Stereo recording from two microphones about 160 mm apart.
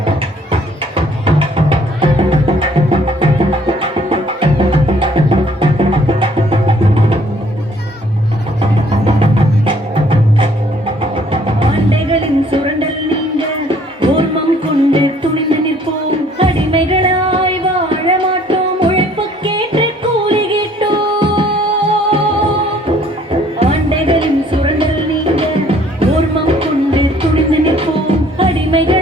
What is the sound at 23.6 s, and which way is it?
Music, 35° right (ahead or behind).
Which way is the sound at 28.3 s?
35° right (ahead or behind).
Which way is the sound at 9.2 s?
35° right (ahead or behind).